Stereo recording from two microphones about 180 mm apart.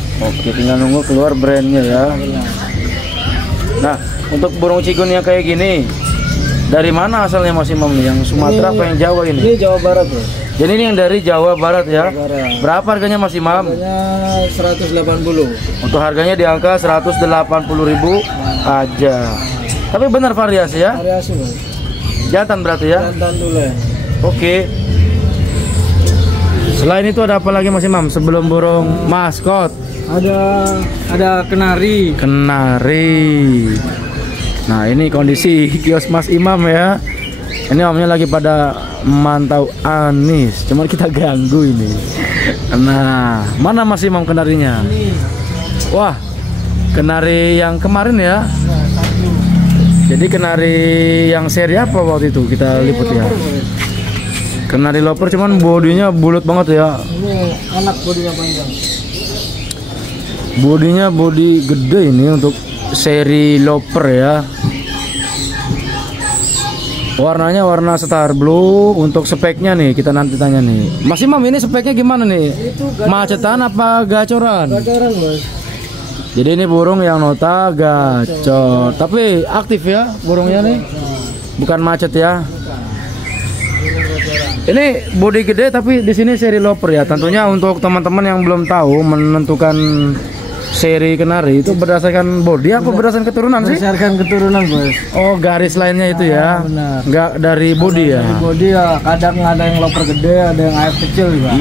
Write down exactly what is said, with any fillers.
Oke, tinggal nunggu keluar brandnya ya. Nah, untuk burung cigun yang kayak gini, dari mana asalnya Mas Imam nih? Yang Sumatera ini, apa yang Jawa ini? Ini Jawa Barat, Bro. Jadi ini yang dari Jawa Barat ya. Jawa Barat. Berapa harganya Mas Imam? Harganya seratus delapan puluh. Untuk harganya di angka seratus delapan puluh ribu aja. Tapi benar variasi ya? Variasi, Bro. Jantan berarti ya? Jantan dulu ya. Oke. Selain itu ada apa lagi Mas Imam sebelum burung maskot? Ada ada kenari. Kenari. Nah, ini kondisi kios Mas Imam ya. Ini omnya lagi pada mantau anis, cuman kita ganggu ini. Nah, mana Mas Imam kenarinya? Wah, kenari yang kemarin ya. Jadi kenari yang seri apa waktu itu kita liput ya? Kenari loper, cuman bodinya bulat banget ya. Ini anak bodinya panjang. Bodinya body gede ini untuk seri loper ya. Warnanya warna star blue. Untuk speknya nih kita nanti tanya nih Mas Imam, ini speknya gimana nih? Macetan apa gacoran? Gacoran, Bos. Jadi ini burung yang nota gacor, tapi aktif ya burungnya nih, bukan macet ya. Ini body gede tapi di sini seri loper ya. Tentunya untuk teman-teman yang belum tahu menentukan seri kenari itu berdasarkan body apa berdasarkan keturunan sih? Berdasarkan keturunan, Bos. Oh, garis lainnya itu ya. Ah, benar. Nggak dari body ya. Dari body ya, kadang ada yang loper gede, ada yang ayam kecil juga.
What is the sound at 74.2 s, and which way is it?
Speech, 35° right (ahead or behind).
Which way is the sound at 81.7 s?
25° right (ahead or behind).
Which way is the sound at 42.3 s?
5° left (ahead or behind).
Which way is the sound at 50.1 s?
20° left (ahead or behind).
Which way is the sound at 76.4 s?
25° right (ahead or behind).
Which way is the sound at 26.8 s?
Centre (ahead or behind).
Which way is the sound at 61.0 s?
25° right (ahead or behind).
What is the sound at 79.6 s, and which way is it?
Speech, 40° right (ahead or behind).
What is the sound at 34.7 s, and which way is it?
Speech, 20° left (ahead or behind).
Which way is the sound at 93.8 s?
5° left (ahead or behind).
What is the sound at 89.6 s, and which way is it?
Speech, 15° right (ahead or behind).